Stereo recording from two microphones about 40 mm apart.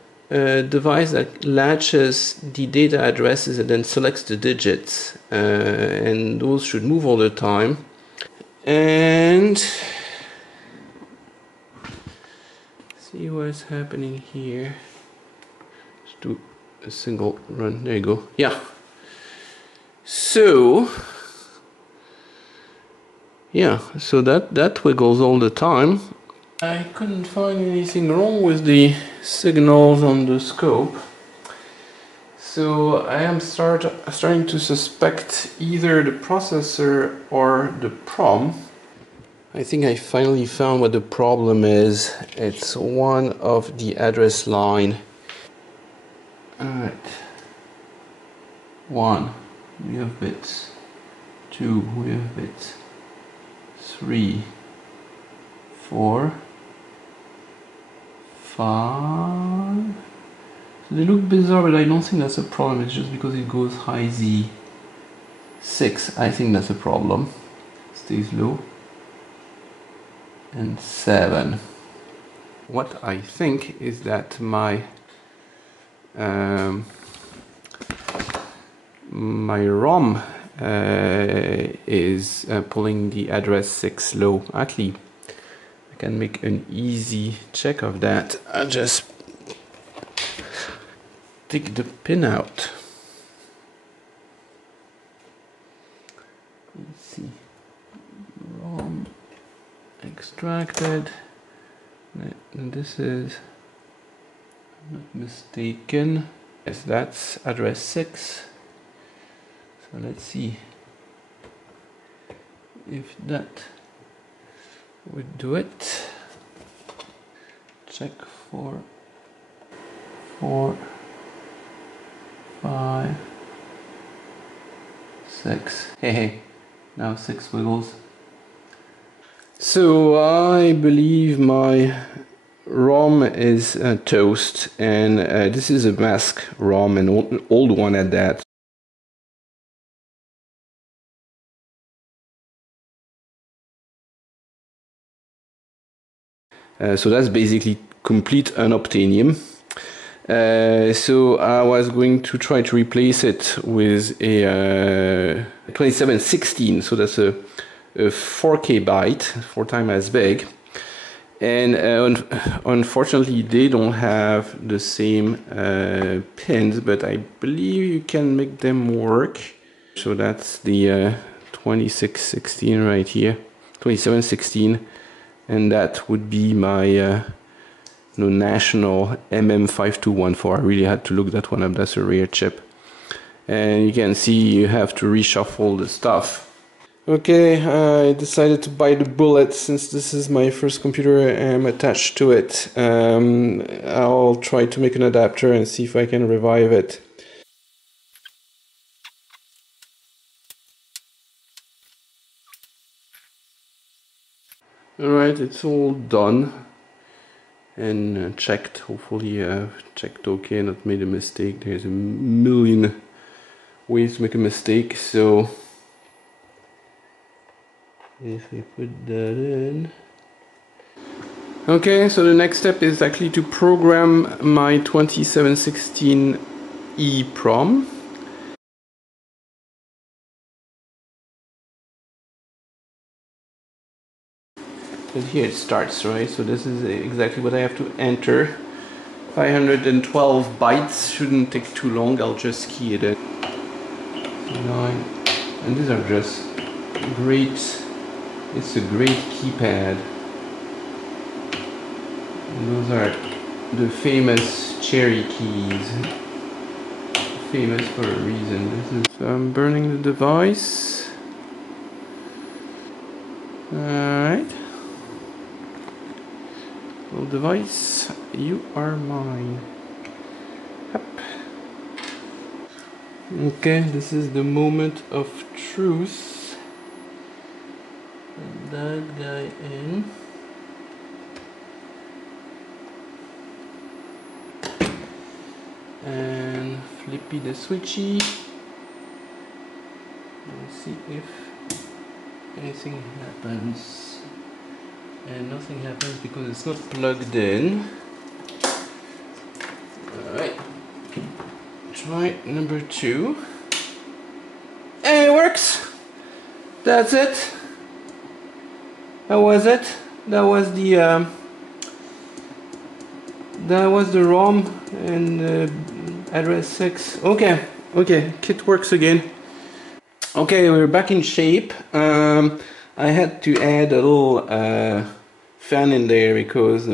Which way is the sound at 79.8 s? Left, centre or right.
Right.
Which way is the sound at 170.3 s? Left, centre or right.
Right.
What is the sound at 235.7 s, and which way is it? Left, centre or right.
Speech, centre.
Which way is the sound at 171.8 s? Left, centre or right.
Right.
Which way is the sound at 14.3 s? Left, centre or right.
Centre.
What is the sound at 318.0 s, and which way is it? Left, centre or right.
Speech, right.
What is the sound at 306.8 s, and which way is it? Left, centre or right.
Speech, right.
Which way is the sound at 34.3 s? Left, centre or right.
Right.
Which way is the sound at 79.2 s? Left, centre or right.
Centre.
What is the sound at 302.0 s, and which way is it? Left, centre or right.
Speech, centre.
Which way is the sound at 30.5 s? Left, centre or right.
Centre.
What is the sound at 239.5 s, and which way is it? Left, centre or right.
Speech, centre.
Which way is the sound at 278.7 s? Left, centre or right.
Centre.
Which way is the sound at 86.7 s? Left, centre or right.
Right.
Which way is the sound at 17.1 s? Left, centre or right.
Centre.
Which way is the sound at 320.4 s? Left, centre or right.
Left.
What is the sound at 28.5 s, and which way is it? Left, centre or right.
Speech, right.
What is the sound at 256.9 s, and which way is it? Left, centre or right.
Speech, centre.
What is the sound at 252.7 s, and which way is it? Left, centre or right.
Speech, centre.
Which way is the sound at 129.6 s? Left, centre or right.
Right.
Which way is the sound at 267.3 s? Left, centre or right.
Left.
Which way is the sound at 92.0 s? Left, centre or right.
Right.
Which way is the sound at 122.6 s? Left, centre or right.
Right.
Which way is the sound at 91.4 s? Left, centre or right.
Right.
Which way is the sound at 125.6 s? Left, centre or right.
Right.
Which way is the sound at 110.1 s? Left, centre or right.
Right.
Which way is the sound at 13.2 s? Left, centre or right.
Centre.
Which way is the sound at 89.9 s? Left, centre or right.
Centre.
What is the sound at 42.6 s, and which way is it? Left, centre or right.
Speech, centre.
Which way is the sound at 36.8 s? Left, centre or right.
Centre.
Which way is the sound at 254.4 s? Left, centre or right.
Centre.